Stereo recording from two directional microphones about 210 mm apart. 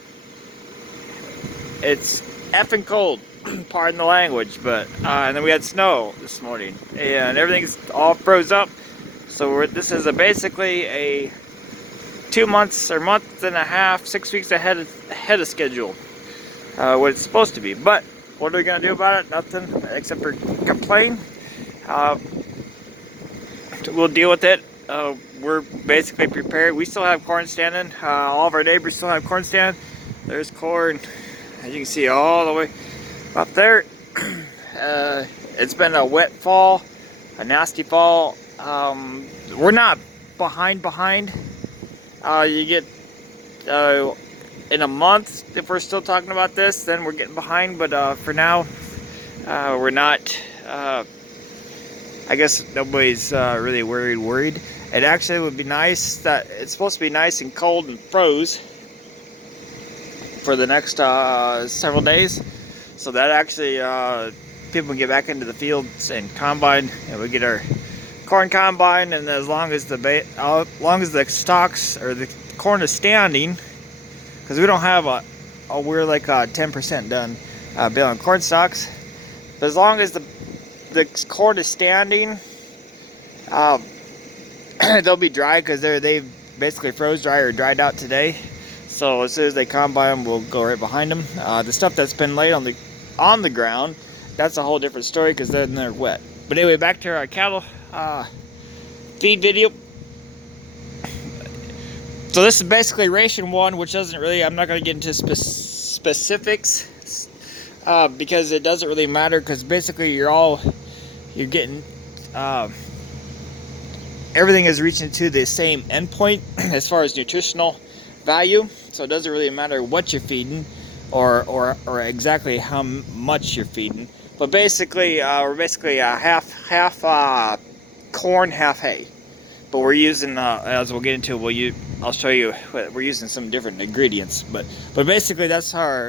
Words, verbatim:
It's effing cold, pardon the language, but uh, and then we had snow this morning, and everything's all froze up. So we're, this is a basically a two months or month and a half, six weeks ahead of, ahead of schedule, uh, what it's supposed to be. But what are we gonna do about it? Nothing except for complain. Uh, we'll deal with it. Uh, we're basically prepared. We still have corn standing. Uh, all of our neighbors still have corn standing. There's corn, as you can see, all the way up there. Uh, it's been a wet fall, a nasty fall. Um, we're not behind behind. Uh, you get uh, in a month, if we're still talking about this, then we're getting behind. But uh, for now, uh, we're not. Uh, I guess nobody's uh, really worried. Worried. It actually would be nice that it's supposed to be nice and cold and froze for the next uh, several days, so that actually uh, people can get back into the fields and combine, and we get our corn combine. And as long as the ba uh, long as the stalks or the corn is standing, because we don't have a, a we're like uh, ten percent done uh, baling corn stalks, but as long as the the corn is standing, um, they'll be dry because they're they basically froze dry or dried out today. So as soon as they combine them, we'll go right behind them. Uh, the stuff that's been laid on the on the ground, that's a whole different story because then they're wet. But anyway, back to our cattle uh, feed video. So this is basically ration one, which doesn't really, I'm not going to get into spe specifics uh, because it doesn't really matter, because basically you're all, you're getting, uh, everything is reaching to the same endpoint as far as nutritional value. So it doesn't really matter what you're feeding or or, or exactly how much you're feeding. But basically, uh, we're basically uh, half half uh, corn, half hay. But we're using, uh, as we'll get into, we'll use, I'll show you, we're using some different ingredients. But but basically, that's our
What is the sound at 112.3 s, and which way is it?
Speech, 10° left (ahead or behind).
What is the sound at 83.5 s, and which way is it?
Speech, 15° left (ahead or behind).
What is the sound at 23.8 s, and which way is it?
Speech, 5° left (ahead or behind).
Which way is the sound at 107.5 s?
35° left (ahead or behind).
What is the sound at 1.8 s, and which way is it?
Speech, 10° left (ahead or behind).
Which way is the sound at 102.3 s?
5° left (ahead or behind).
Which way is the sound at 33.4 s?
10° left (ahead or behind).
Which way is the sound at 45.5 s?
15° left (ahead or behind).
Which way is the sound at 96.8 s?
10° left (ahead or behind).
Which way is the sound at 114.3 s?
15° left (ahead or behind).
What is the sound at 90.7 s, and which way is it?
Speech, 20° left (ahead or behind).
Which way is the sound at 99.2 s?
30° left (ahead or behind).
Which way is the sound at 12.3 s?
5° left (ahead or behind).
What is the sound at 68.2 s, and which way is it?
Speech, 10° left (ahead or behind).